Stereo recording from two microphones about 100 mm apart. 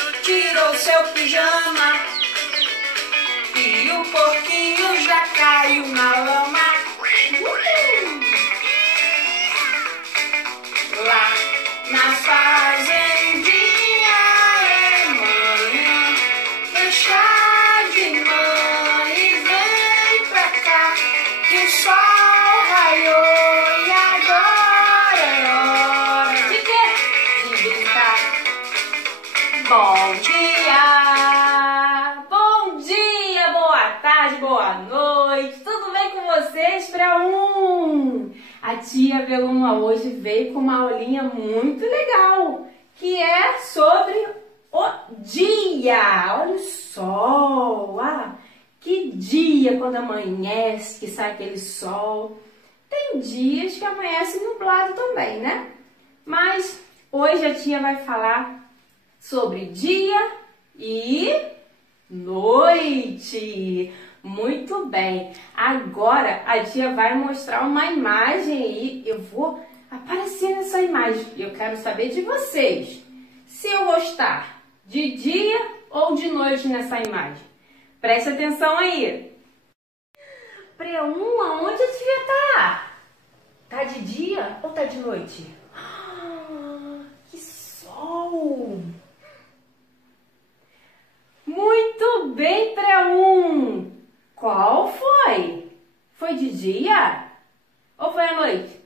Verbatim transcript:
Tirou seu pijama e o porquinho já caiu na lama. Uh! Lá na fazendinha é manhã, deixa de mãe e vem pra cá, que o sol raiou e agora é hora de quê? De brincar. Bom dia! Bom dia, boa tarde, boa noite, tudo bem com vocês para um? A tia Veluma hoje veio com uma aulinha muito legal, que é sobre o dia. Olha o sol, ah, que dia quando amanhece, que sai aquele sol. Tem dias que amanhece nublado também, né? Mas hoje a tia vai falar sobre dia e noite. Muito bem. Agora a tia vai mostrar uma imagem aí. Eu vou aparecer nessa imagem. Eu quero saber de vocês se eu vou estar de dia ou de noite nessa imagem. Preste atenção aí. Pré um, aonde a tia tá? Tá de dia ou tá de noite? Ah, que sol! Muito bem, pré um. Qual foi? Foi de dia ou foi à noite?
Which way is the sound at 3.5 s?
40° left (ahead or behind).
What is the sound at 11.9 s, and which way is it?
Music, 30° left (ahead or behind).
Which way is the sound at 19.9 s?
30° left (ahead or behind).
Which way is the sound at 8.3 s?
30° left (ahead or behind).